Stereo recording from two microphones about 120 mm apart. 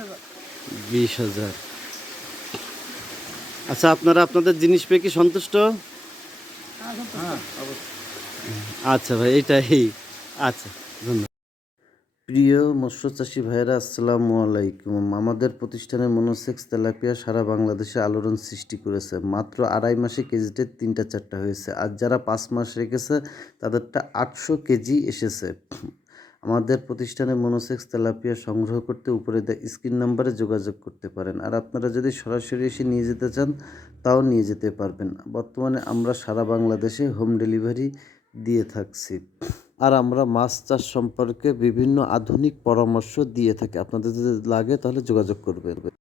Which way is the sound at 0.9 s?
Centre (ahead or behind).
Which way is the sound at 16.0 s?
25° left (ahead or behind).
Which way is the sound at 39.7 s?
65° left (ahead or behind).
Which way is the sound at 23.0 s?
30° left (ahead or behind).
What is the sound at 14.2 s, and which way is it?
Speech, 35° left (ahead or behind).